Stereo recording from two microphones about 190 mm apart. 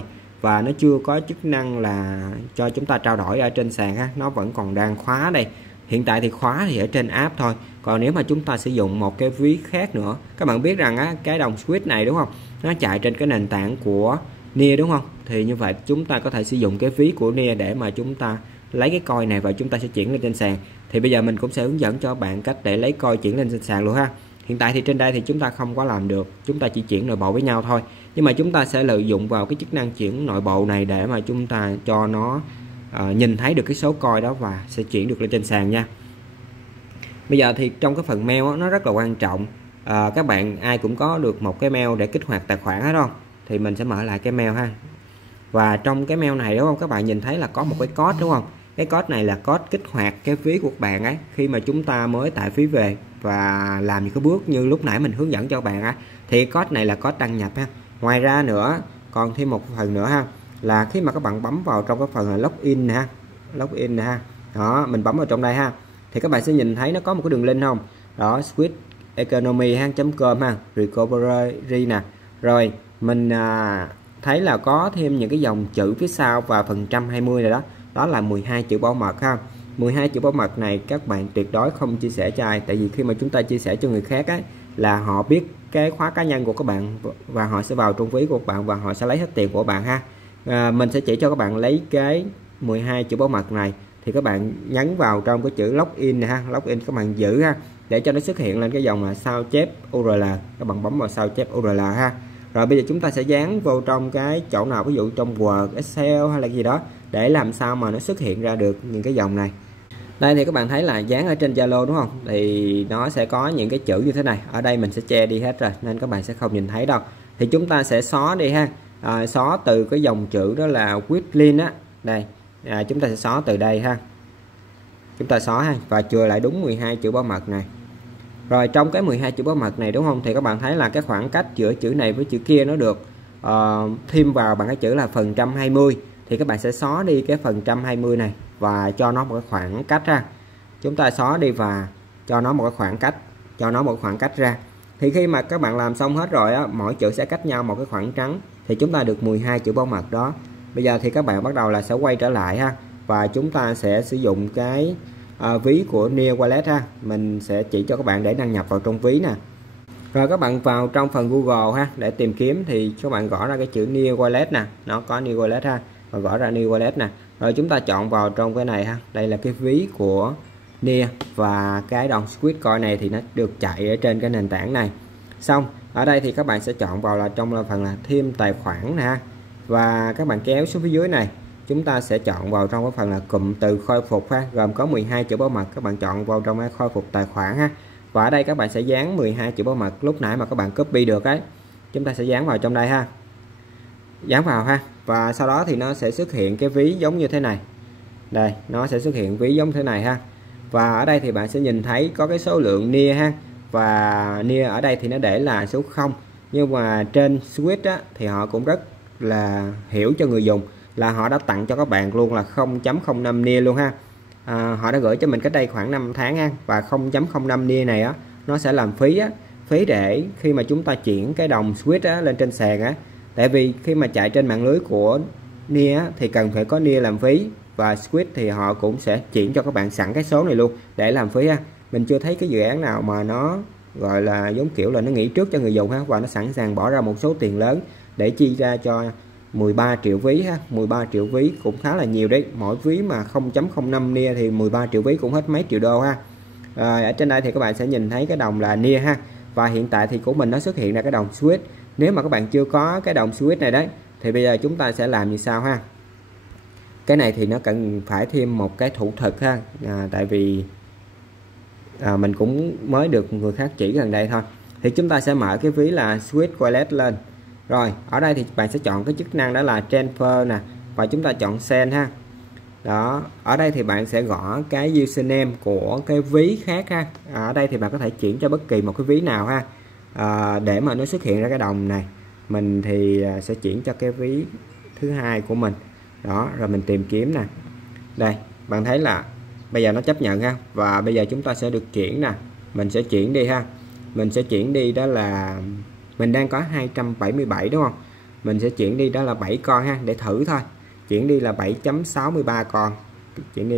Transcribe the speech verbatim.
và nó chưa có chức năng là cho chúng ta trao đổi ở trên sàn ha, nó vẫn còn đang khóa đây. Hiện tại thì khóa thì ở trên app thôi. Còn nếu mà chúng ta sử dụng một cái ví khác nữa, các bạn biết rằng á, cái đồng Swift này đúng không, nó chạy trên cái nền tảng của Near đúng không, thì như vậy chúng ta có thể sử dụng cái ví của Near để mà chúng ta lấy cái coin này và chúng ta sẽ chuyển lên trên sàn. Thì bây giờ mình cũng sẽ hướng dẫn cho bạn cách để lấy coin chuyển lên trên sàn luôn ha. Hiện tại thì trên đây thì chúng ta không có làm được, chúng ta chỉ chuyển nội bộ với nhau thôi. Nhưng mà chúng ta sẽ lợi dụng vào cái chức năng chuyển nội bộ này để mà chúng ta cho nó uh, nhìn thấy được cái số coin đó và sẽ chuyển được lên trên sàn nha. Bây giờ thì trong cái phần mail đó, nó rất là quan trọng. uh, Các bạn ai cũng có được một cái mail để kích hoạt tài khoản hết không? Thì mình sẽ mở lại cái mail ha. Và trong cái mail này đúng không, các bạn nhìn thấy là có một cái code đúng không? Cái code này là code kích hoạt cái ví của các bạn ấy khi mà chúng ta mới tải ví về và làm những cái bước như lúc nãy mình hướng dẫn cho các bạn á. Thì code này là code đăng nhập ha. Ngoài ra nữa còn thêm một phần nữa ha, là khi mà các bạn bấm vào trong cái phần là login ha, login ha, đó mình bấm vào trong đây ha, thì các bạn sẽ nhìn thấy nó có một cái đường link không, đó swift economy chấm com ha, recovery nè, rồi mình à, thấy là có thêm những cái dòng chữ phía sau và phần trăm hai mươi này đó, đó là mười hai chữ bảo mật ha. Mười hai chữ bảo mật này các bạn tuyệt đối không chia sẻ cho ai, tại vì khi mà chúng ta chia sẻ cho người khác ấy, là họ biết cái khóa cá nhân của các bạn và họ sẽ vào trong ví của các bạn và họ sẽ lấy hết tiền của bạn ha. À, mình sẽ chỉ cho các bạn lấy cái mười hai chữ bảo mật này, thì các bạn nhấn vào trong cái chữ login này ha, login các bạn giữ ha, để cho nó xuất hiện lên cái dòng là sao chép u rờ lờ, các bạn bấm vào sao chép u rờ lờ ha. Rồi bây giờ chúng ta sẽ dán vô trong cái chỗ nào, ví dụ trong Word, Excel hay là gì đó, để làm sao mà nó xuất hiện ra được những cái dòng này. Đây thì các bạn thấy là dán ở trên Zalo đúng không, thì nó sẽ có những cái chữ như thế này. Ở đây mình sẽ che đi hết rồi nên các bạn sẽ không nhìn thấy đâu. Thì chúng ta sẽ xóa đi ha, à, xóa từ cái dòng chữ đó là Withlin á, đây à, chúng ta sẽ xóa từ đây ha, chúng ta xóa ha và chừa lại đúng mười hai chữ bảo mật này. Rồi trong cái mười hai chữ bảo mật này đúng không, thì các bạn thấy là cái khoảng cách giữa chữ này với chữ kia nó được uh, thêm vào bằng cái chữ là phần trăm hai mươi. Thì các bạn sẽ xóa đi cái phần trăm hai mươi này và cho nó một cái khoảng cách ra. Chúng ta xóa đi và cho nó một cái khoảng cách, cho nó một khoảng cách ra. Thì khi mà các bạn làm xong hết rồi á, mỗi chữ sẽ cách nhau một cái khoảng trắng, thì chúng ta được mười hai chữ bảo mật đó. Bây giờ thì các bạn bắt đầu là sẽ quay trở lại ha, và chúng ta sẽ sử dụng cái uh, ví của Near Wallet ha. Mình sẽ chỉ cho các bạn để đăng nhập vào trong ví nè. Rồi các bạn vào trong phần Google ha, để tìm kiếm thì các bạn gõ ra cái chữ New Wallet nè, nó có New Wallet ha, và gõ ra New Wallet nè. Rồi chúng ta chọn vào trong cái này ha, đây là cái ví của Nia, và cái đồng Squid Coin này thì nó được chạy ở trên cái nền tảng này. Xong ở đây thì các bạn sẽ chọn vào là trong là phần là thêm tài khoản nè, và các bạn kéo xuống phía dưới này, chúng ta sẽ chọn vào trong cái phần là cụm từ khôi phục ha, gồm có mười hai chữ bảo mật. Các bạn chọn vào trong cái khôi phục tài khoản ha, và ở đây các bạn sẽ dán mười hai chữ bảo mật lúc nãy mà các bạn copy được ấy, chúng ta sẽ dán vào trong đây ha, dán vào ha, và sau đó thì nó sẽ xuất hiện cái ví giống như thế này. Đây, nó sẽ xuất hiện ví giống thế này ha, và ở đây thì bạn sẽ nhìn thấy có cái số lượng Nia ha, và Nia ở đây thì nó để là số không, nhưng mà trên Squid á, thì họ cũng rất là hiểu cho người dùng, là họ đã tặng cho các bạn luôn là không chấm không năm Nia luôn ha. À, họ đã gửi cho mình cách đây khoảng năm tháng ha, và không chấm không năm Nia này á, nó sẽ làm phí á, phí để khi mà chúng ta chuyển cái đồng Squid á, lên trên sàn á, tại vì khi mà chạy trên mạng lưới của Nia á, thì cần phải có Nia làm phí, và Squid thì họ cũng sẽ chuyển cho các bạn sẵn cái số này luôn để làm phí ha. Mình chưa thấy cái dự án nào mà nó gọi là giống kiểu là nó nghĩ trước cho người dùng ha, và nó sẵn sàng bỏ ra một số tiền lớn để chi ra cho mười ba triệu ví ha. Mười ba triệu ví cũng khá là nhiều đấy, mỗi ví mà không chấm không năm Nia thì mười ba triệu ví cũng hết mấy triệu đô ha. Rồi ở trên đây thì các bạn sẽ nhìn thấy cái đồng là Nia ha, và hiện tại thì của mình nó xuất hiện ra cái đồng Squid. Nếu mà các bạn chưa có cái đồng Squid này đấy, thì bây giờ chúng ta sẽ làm như sau ha. Cái này thì nó cần phải thêm một cái thủ thuật ha, à, tại vì à, mình cũng mới được người khác chỉ gần đây thôi. Thì chúng ta sẽ mở cái ví là Squid Wallet lên. Rồi ở đây thì bạn sẽ chọn cái chức năng đó là transfer nè, và chúng ta chọn send ha. Đó, ở đây thì bạn sẽ gõ cái username của cái ví khác ha. À, ở đây thì bạn có thể chuyển cho bất kỳ một cái ví nào ha, à, để mà nó xuất hiện ra cái đồng này. Mình thì sẽ chuyển cho cái ví thứ hai của mình. Đó, rồi mình tìm kiếm nè. Đây, bạn thấy là bây giờ nó chấp nhận ha, và bây giờ chúng ta sẽ được chuyển nè. Mình sẽ chuyển đi ha. Mình sẽ chuyển đi đó là mình đang có hai trăm bảy mươi bảy đúng không? Mình sẽ chuyển đi đó là bảy con ha, để thử thôi. Chuyển đi là bảy chấm sáu mươi ba con. Chuyển đi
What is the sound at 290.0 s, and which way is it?
A man's voice, 5° right (ahead or behind).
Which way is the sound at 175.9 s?
15° right (ahead or behind).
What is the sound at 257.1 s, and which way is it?
Speech, 15° right (ahead or behind).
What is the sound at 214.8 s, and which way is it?
Speech, 5° right (ahead or behind).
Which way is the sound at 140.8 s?
5° right (ahead or behind).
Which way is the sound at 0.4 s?
20° right (ahead or behind).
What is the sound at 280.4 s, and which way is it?
Speech, 10° right (ahead or behind).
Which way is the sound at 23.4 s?
20° right (ahead or behind).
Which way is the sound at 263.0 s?
10° right (ahead or behind).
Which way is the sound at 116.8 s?
10° right (ahead or behind).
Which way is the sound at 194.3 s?
10° right (ahead or behind).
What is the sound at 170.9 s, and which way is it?
Speech, 10° right (ahead or behind).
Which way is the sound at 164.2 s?
5° right (ahead or behind).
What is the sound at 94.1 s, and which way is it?
A man's voice, 10° right (ahead or behind).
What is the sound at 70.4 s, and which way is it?
Speech, 10° right (ahead or behind).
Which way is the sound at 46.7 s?
15° right (ahead or behind).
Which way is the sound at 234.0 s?
10° right (ahead or behind).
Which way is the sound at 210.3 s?
10° right (ahead or behind).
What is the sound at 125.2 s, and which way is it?
Speech, 5° right (ahead or behind).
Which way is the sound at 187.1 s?
10° right (ahead or behind).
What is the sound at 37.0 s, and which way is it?
Speech, 20° right (ahead or behind).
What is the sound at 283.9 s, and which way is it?
Speech, 15° right (ahead or behind).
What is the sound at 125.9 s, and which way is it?
Speech, 15° right (ahead or behind).